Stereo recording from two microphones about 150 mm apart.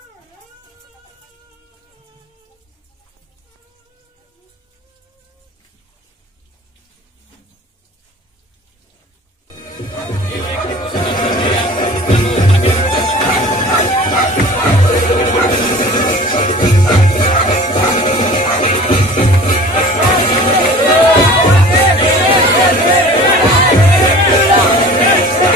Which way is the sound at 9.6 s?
60° left (ahead or behind).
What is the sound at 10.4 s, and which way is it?
Music, 30° left (ahead or behind).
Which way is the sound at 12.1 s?
50° left (ahead or behind).